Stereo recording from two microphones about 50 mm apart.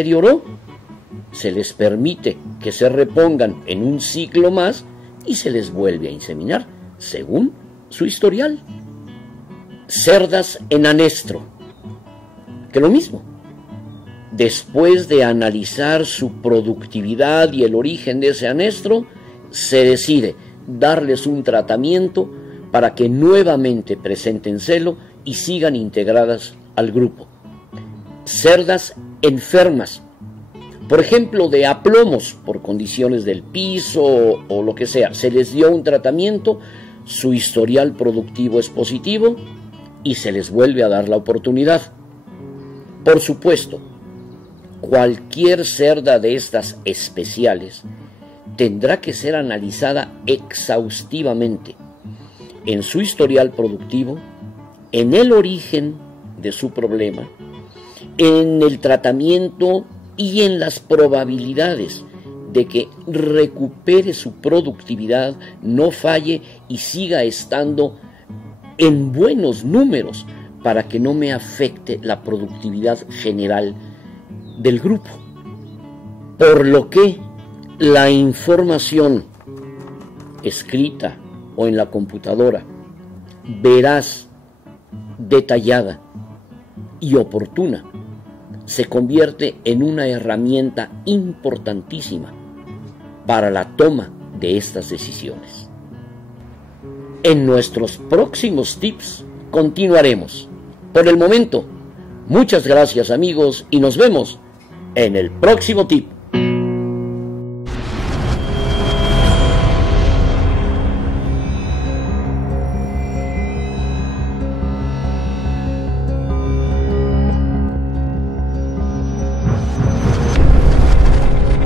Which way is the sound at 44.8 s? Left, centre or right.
Left.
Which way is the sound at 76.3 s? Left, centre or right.
Left.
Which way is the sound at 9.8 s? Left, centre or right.
Left.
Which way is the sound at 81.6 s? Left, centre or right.
Left.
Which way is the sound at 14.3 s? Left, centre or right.
Left.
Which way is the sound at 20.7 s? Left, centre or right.
Left.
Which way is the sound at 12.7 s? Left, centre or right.
Left.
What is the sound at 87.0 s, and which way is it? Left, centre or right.
Speech, left.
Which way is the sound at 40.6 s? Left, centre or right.
Left.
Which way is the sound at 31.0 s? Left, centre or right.
Left.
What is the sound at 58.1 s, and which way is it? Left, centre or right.
Speech, left.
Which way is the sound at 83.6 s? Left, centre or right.
Left.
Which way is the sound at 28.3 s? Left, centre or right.
Left.